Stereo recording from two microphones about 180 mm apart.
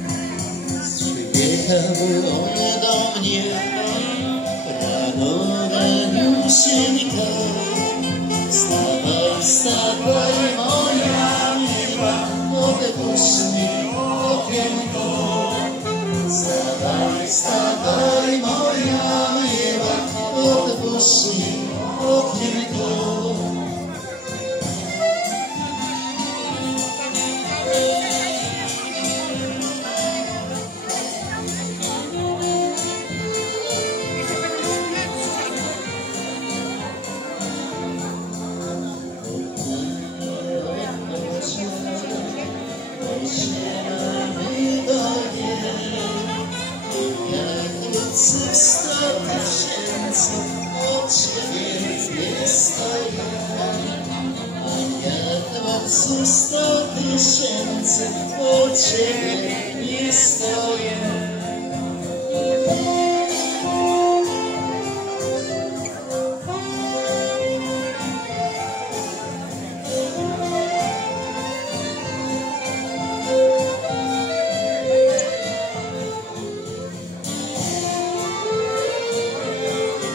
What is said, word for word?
Przyjechały one do mnie, rano raniusieńka. Wstawaj, wstawaj, moja miła, odepuść mi okienko. Wstawaj, wstawaj, moja miła, odepuść mi okienko. Sto tysięcy od siebie nie stoję, a ja mam sto tysięcy od siebie nie stoję.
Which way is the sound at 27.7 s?
35° left (ahead or behind).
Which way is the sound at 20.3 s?
20° left (ahead or behind).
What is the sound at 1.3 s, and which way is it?
Music, 75° left (ahead or behind).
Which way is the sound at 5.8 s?
40° left (ahead or behind).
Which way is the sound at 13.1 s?
25° left (ahead or behind).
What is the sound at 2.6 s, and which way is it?
Music, 50° left (ahead or behind).